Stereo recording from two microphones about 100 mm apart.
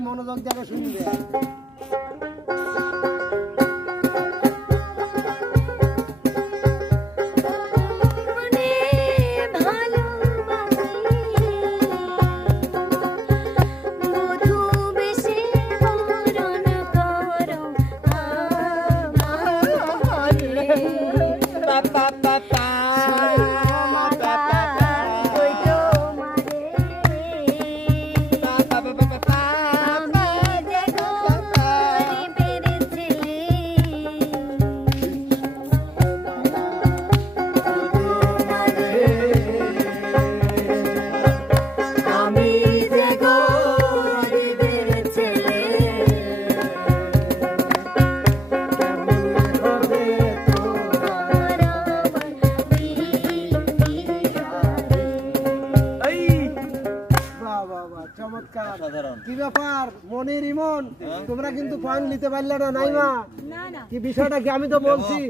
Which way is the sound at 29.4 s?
55° left (ahead or behind).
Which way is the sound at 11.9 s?
30° right (ahead or behind).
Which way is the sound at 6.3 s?
40° right (ahead or behind).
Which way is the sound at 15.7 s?
30° right (ahead or behind).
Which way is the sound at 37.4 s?
35° right (ahead or behind).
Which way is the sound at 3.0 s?
35° right (ahead or behind).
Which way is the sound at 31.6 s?
55° left (ahead or behind).